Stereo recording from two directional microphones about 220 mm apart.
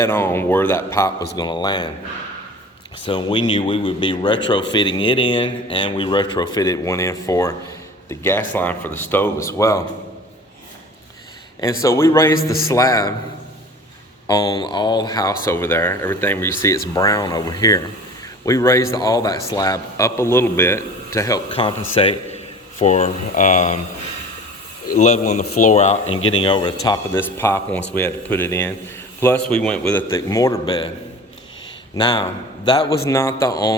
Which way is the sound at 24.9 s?
30° left (ahead or behind).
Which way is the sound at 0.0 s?
10° left (ahead or behind).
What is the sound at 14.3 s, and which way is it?
Speech, 15° left (ahead or behind).